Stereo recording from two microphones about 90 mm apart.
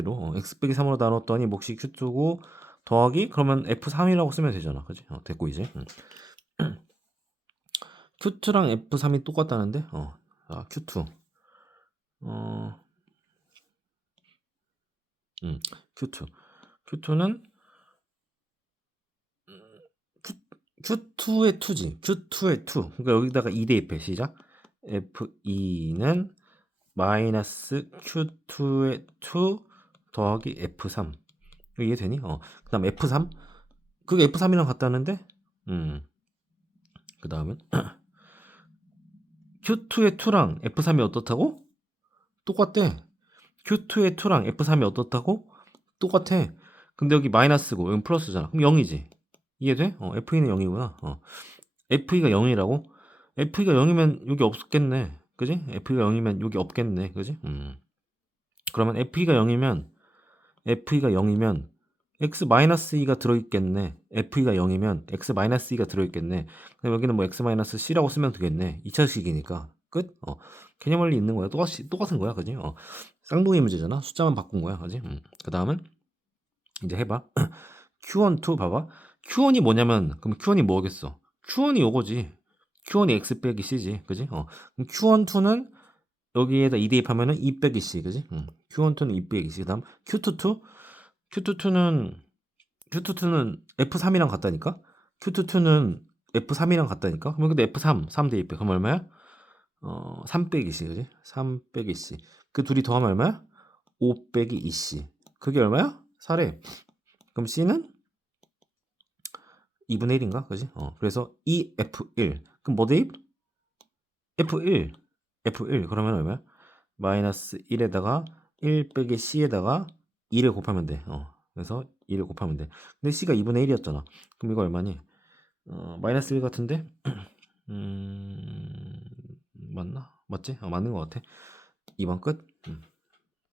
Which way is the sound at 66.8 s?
20° right (ahead or behind).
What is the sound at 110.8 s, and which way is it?
Speech, 35° right (ahead or behind).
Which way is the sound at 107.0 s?
35° right (ahead or behind).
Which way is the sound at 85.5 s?
25° right (ahead or behind).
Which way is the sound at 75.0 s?
5° right (ahead or behind).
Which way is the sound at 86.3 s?
20° right (ahead or behind).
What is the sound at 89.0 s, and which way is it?
Speech, 40° right (ahead or behind).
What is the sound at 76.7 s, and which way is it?
Speech, 15° right (ahead or behind).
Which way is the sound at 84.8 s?
40° right (ahead or behind).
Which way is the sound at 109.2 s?
35° right (ahead or behind).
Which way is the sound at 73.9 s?
85° right.